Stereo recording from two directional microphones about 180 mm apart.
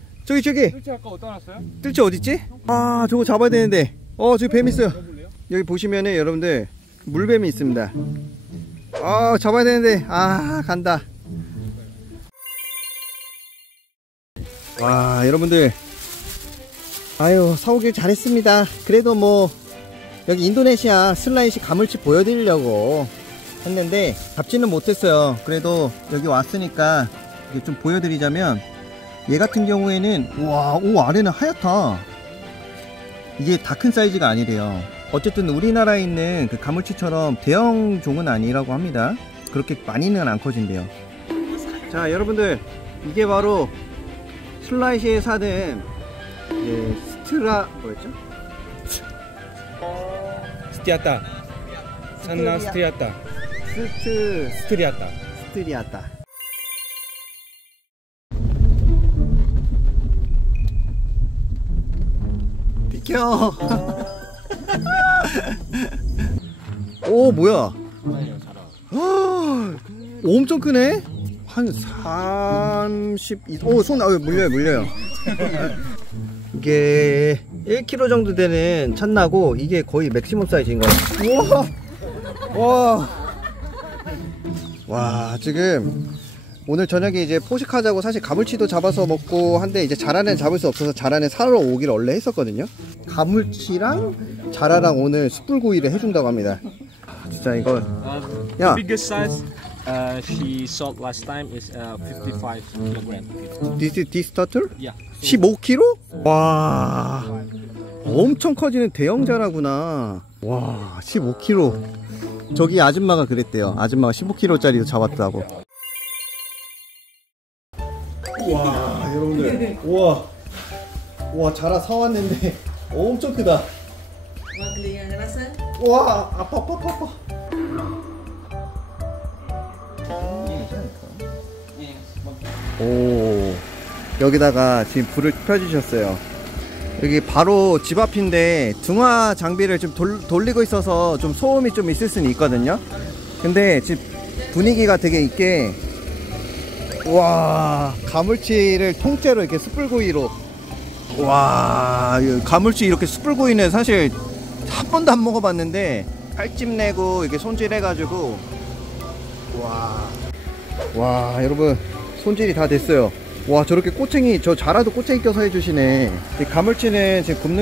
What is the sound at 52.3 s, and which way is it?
Speech, 65° right (ahead or behind).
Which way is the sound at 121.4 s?
30° right (ahead or behind).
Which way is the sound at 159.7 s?
25° right (ahead or behind).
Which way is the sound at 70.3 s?
5° left (ahead or behind).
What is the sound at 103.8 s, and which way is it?
Speech, centre (ahead or behind).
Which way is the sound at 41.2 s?
Centre (ahead or behind).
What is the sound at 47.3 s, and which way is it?
Speech, 5° right (ahead or behind).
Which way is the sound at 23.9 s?
30° left (ahead or behind).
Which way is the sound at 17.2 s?
35° left (ahead or behind).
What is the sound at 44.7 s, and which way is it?
Speech, 5° right (ahead or behind).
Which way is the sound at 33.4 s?
20° left (ahead or behind).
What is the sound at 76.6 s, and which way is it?
Speech, 5° right (ahead or behind).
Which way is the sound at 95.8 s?
25° left (ahead or behind).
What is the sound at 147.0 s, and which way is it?
A man's voice, 10° left (ahead or behind).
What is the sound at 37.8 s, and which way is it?
Speech, 5° left (ahead or behind).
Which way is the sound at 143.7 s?
10° left (ahead or behind).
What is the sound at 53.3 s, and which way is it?
Speech, centre (ahead or behind).